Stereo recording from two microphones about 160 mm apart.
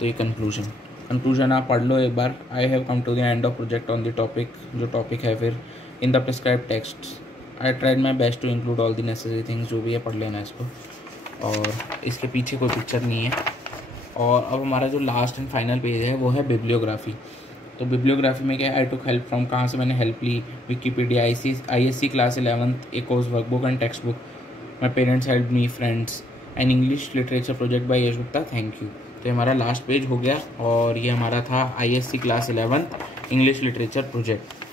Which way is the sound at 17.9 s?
40° left (ahead or behind).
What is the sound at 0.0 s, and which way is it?
Speech, 40° left (ahead or behind).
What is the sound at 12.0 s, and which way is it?
Speech, 45° left (ahead or behind).